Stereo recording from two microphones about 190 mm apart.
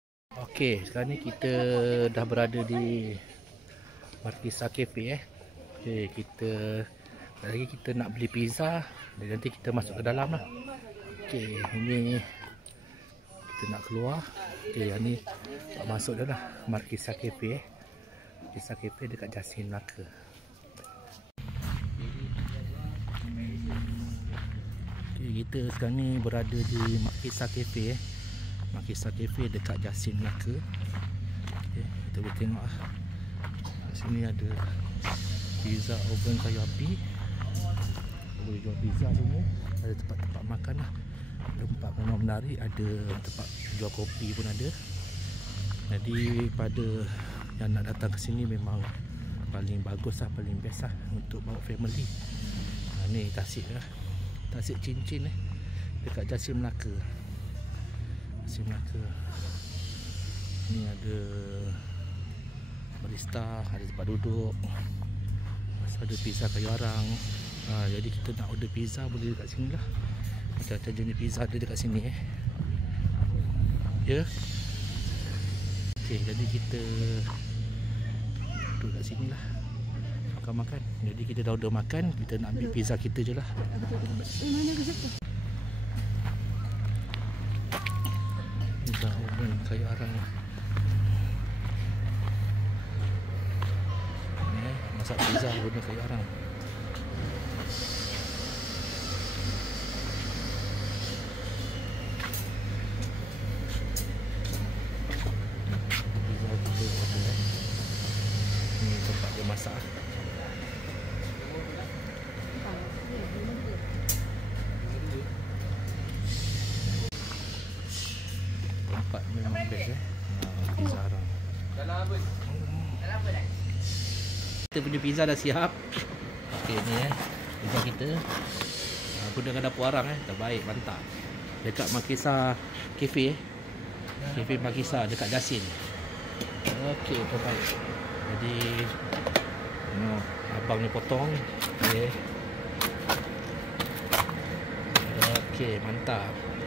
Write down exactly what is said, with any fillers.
Okey, sekarang ni kita dah berada di Marquesa Cafe eh. Okey, kita lagi kita nak beli pizza dan nanti kita masuk ke dalam lah. Okey, ini kita nak keluar. Okey, yang ni nak masuk dah lah Marquesa Cafe eh. Marquesa Cafe dekat Jasin Melaka. Okey, kita sekarang ni berada di Marquesa Cafe eh. Marquesa Cafe dekat Jasin Melaka. Okay, kita boleh tengok lah. Kat sini ada pizza oven kayu api. Kita boleh jual pizza semua. Ada tempat-tempat makan lah. Tempat memang menarik. Ada tempat jual kopi pun ada. Jadi pada yang nak datang ke sini memang paling bagus lah, paling best lah untuk bawa family. Ha, ni tasik lah. Tasik cincin eh. Dekat Jasin Melaka. Jasin Melaka. Ni ada barista, ada tempat duduk. Lepas ada pizza kayu arang. Ha, jadi kita nak order pizza boleh dekat sini lah. Macam-macam jenis pizza ada dekat sini eh. Ya. Okey, jadi kita duduk kat sini lah. Makan-makan. Jadi kita dah order makan, kita nak ambil pizza kita je lah. Pizza oven kayu arang lah. Ni eh, masak pizza guna kayu arang. Pizza kita order eh. Ni tempat dia masak. Tempat memang best eh. Ha, pizza arang. Dalam apa? Dalam apa dah? Kita punya pizza dah siap. Okey, ni eh pizza kita. Ha, gunakan dapur arang eh. Terbaik, mantap. Dekat Marquesa Cafe eh. Cafe Marquesa dekat Jasin. Okey, terbaik. Jadi no, abang ni potong. Okey. Okey, mantap.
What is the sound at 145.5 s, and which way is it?
Speech, 5° left (ahead or behind).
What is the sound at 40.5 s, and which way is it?
Speech, 5° left (ahead or behind).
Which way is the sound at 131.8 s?
10° left (ahead or behind).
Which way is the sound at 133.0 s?
Centre (ahead or behind).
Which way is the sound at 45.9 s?
Centre (ahead or behind).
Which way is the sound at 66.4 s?
Centre (ahead or behind).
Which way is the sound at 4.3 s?
10° right (ahead or behind).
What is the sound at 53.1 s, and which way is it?
Speech, centre (ahead or behind).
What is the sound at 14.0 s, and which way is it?
Speech, 20° right (ahead or behind).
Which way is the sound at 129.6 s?
Centre (ahead or behind).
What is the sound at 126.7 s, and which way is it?
Speech, centre (ahead or behind).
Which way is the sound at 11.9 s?
20° right (ahead or behind).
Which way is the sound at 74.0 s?
Centre (ahead or behind).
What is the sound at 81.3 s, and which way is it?
Speech, 5° left (ahead or behind).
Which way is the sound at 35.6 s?
5° right (ahead or behind).